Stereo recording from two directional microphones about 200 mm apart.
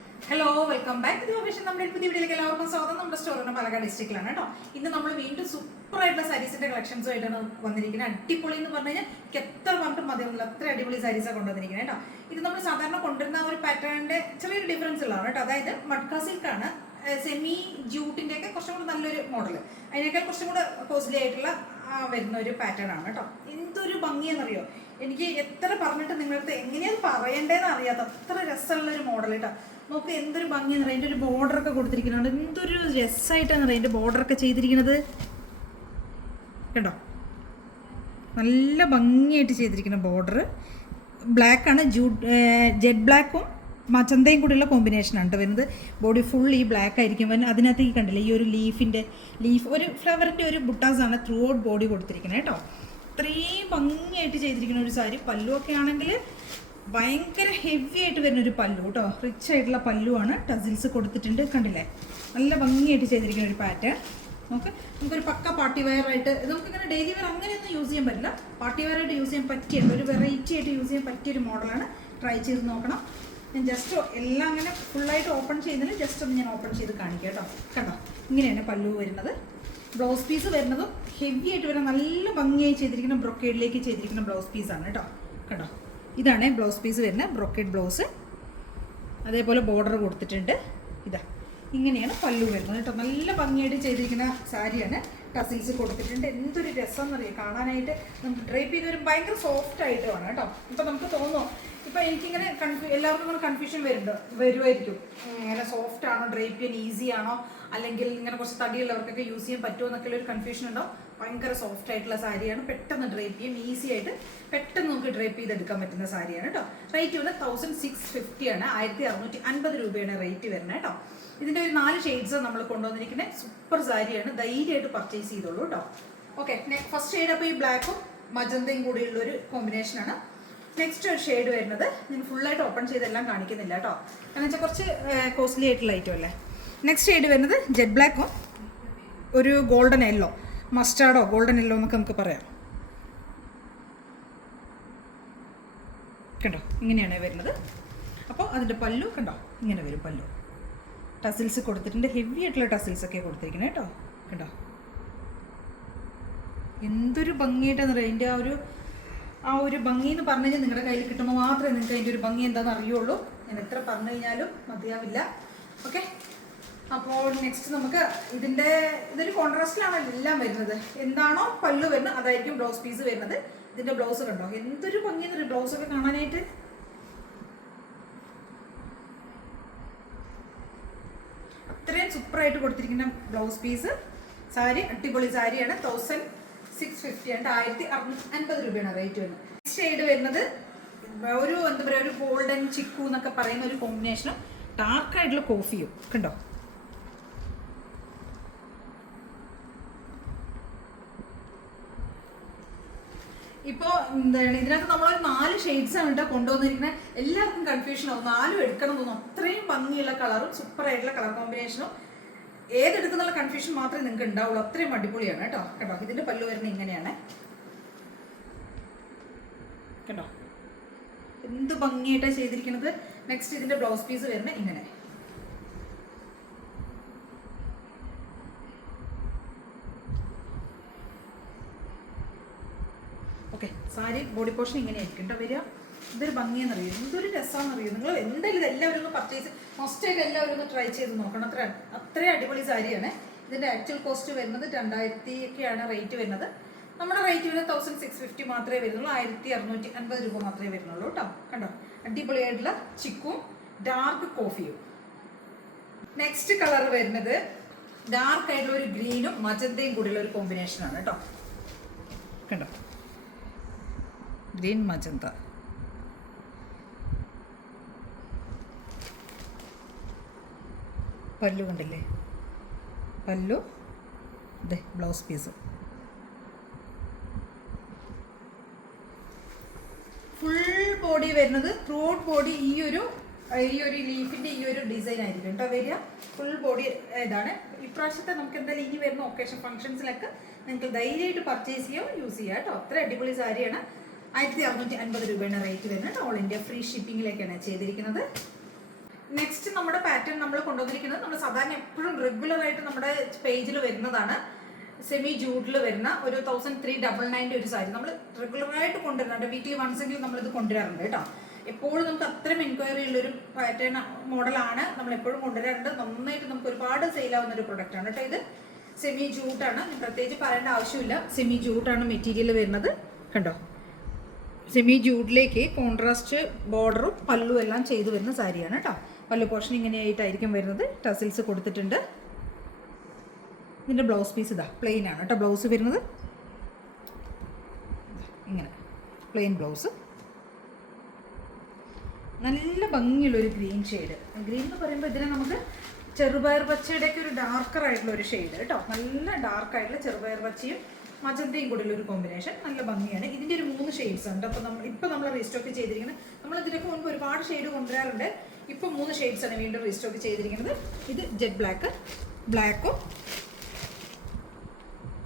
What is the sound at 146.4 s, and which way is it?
A woman's voice, 45° left (ahead or behind).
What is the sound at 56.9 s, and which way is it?
A woman's voice, 40° left (ahead or behind).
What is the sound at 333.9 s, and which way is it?
A woman's voice, 30° left (ahead or behind).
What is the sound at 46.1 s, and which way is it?
A woman's voice, 40° left (ahead or behind).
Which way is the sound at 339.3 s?
40° left (ahead or behind).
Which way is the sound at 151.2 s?
30° left (ahead or behind).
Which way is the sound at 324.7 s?
30° left (ahead or behind).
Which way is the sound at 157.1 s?
45° left (ahead or behind).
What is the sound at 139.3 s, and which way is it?
Speech, 55° left (ahead or behind).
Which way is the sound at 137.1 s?
50° left (ahead or behind).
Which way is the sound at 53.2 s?
35° left (ahead or behind).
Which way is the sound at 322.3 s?
20° left (ahead or behind).